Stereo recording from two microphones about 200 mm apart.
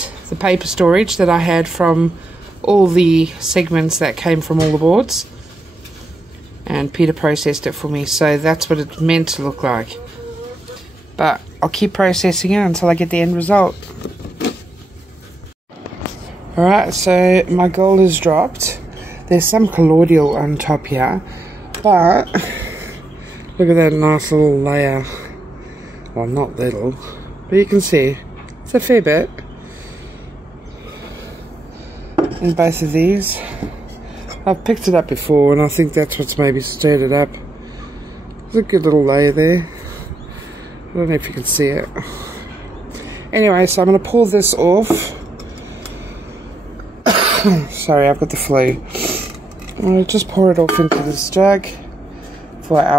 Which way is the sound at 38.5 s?
15° right (ahead or behind).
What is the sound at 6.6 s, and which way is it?
Speech, 5° right (ahead or behind).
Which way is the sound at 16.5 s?
Centre (ahead or behind).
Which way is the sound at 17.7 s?
10° right (ahead or behind).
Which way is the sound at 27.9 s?
15° right (ahead or behind).